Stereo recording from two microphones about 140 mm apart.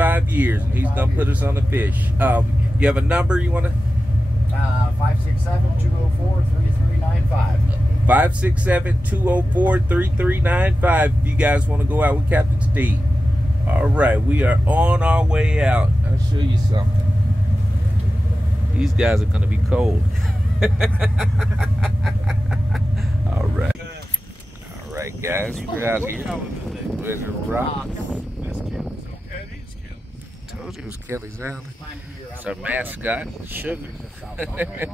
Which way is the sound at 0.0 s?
10° right (ahead or behind).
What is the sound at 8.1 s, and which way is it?
Speech, 10° right (ahead or behind).